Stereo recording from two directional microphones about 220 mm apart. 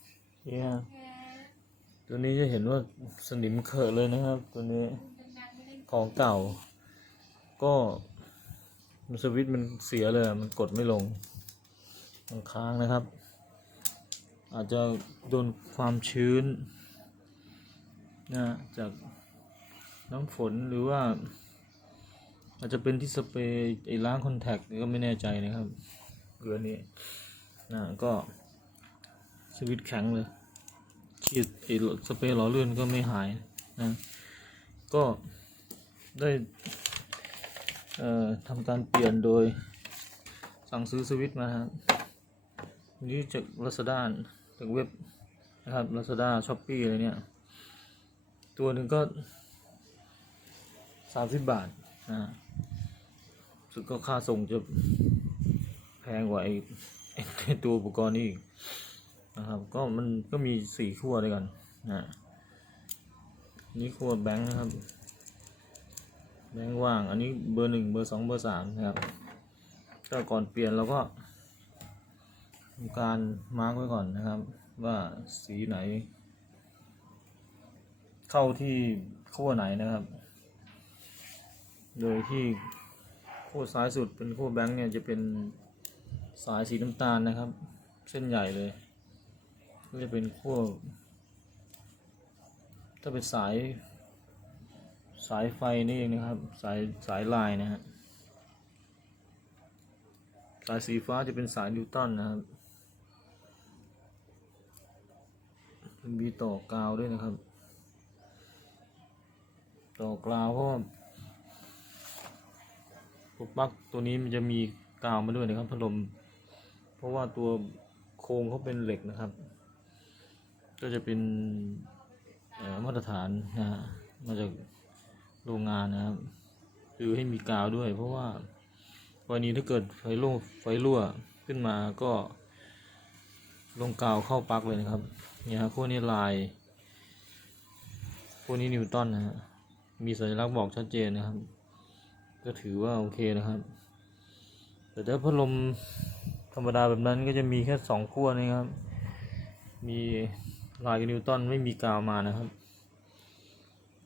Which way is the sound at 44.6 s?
5° left (ahead or behind).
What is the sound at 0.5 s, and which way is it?
Speech, 15° left (ahead or behind).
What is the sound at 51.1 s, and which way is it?
Speech, 15° left (ahead or behind).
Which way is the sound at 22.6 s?
5° left (ahead or behind).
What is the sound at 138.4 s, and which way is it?
Speech, centre (ahead or behind).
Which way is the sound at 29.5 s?
10° right (ahead or behind).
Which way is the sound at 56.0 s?
5° left (ahead or behind).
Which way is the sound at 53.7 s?
5° left (ahead or behind).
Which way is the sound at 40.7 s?
Centre (ahead or behind).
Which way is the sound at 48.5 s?
5° left (ahead or behind).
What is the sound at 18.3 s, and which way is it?
Speech, 5° right (ahead or behind).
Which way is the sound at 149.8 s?
5° left (ahead or behind).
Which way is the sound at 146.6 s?
10° left (ahead or behind).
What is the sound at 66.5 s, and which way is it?
Speech, 15° left (ahead or behind).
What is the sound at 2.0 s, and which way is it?
Speech, 15° left (ahead or behind).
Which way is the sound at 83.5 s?
15° left (ahead or behind).